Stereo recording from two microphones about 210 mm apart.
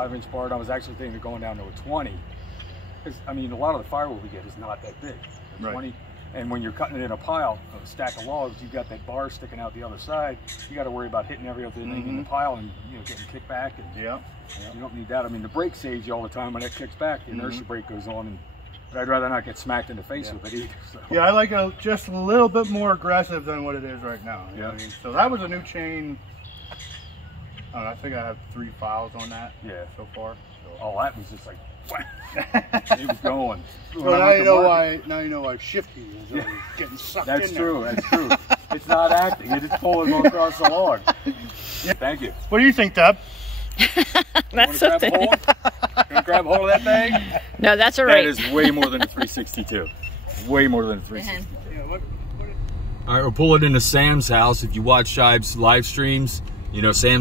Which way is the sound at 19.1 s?
15° left (ahead or behind).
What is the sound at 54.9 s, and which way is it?
Speech, 15° right (ahead or behind).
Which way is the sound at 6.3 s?
15° left (ahead or behind).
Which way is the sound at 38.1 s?
15° right (ahead or behind).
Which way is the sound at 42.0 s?
10° left (ahead or behind).